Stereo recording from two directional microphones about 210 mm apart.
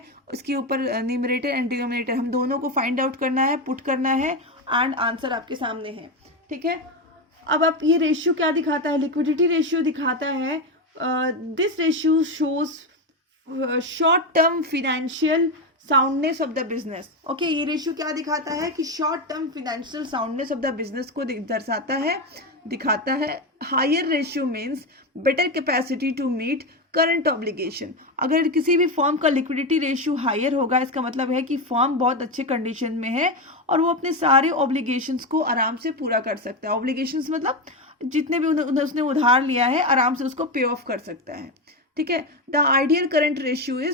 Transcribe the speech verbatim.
उसके ऊपर numerator and denominator हम दोनों को फाइंड आउट करना है, पुट करना है एंड आंसर आपके सामने है। ठीक है, अब आप ये रेशियो क्या दिखाता है, लिक्विडिटी रेशियो दिखाता है, this ratio shows short term financial soundness of the business. Okay, ये रेशियो क्या दिखाता है कि short term financial soundness of the business को दर्शाता है, दिखाता है। Higher ratio means better capacity to meet current obligation. अगर किसी भी फॉर्म का लिक्विडिटी रेशियो हायर होगा, इसका मतलब है कि फॉर्म बहुत अच्छे कंडीशन में है और वो अपने सारे ऑब्लिगेशंस को आराम से पूरा कर सकता है। ऑब्लिगेशंस मतलब जितने भी उसने उधार लिया है आराम से उसको पे ऑफ कर सकता है। ठीक है, the ideal current ratio is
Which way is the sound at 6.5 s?
45° right (ahead or behind).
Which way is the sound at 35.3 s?
45° right (ahead or behind).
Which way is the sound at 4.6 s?
25° right (ahead or behind).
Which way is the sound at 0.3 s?
50° right (ahead or behind).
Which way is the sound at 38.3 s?
35° right (ahead or behind).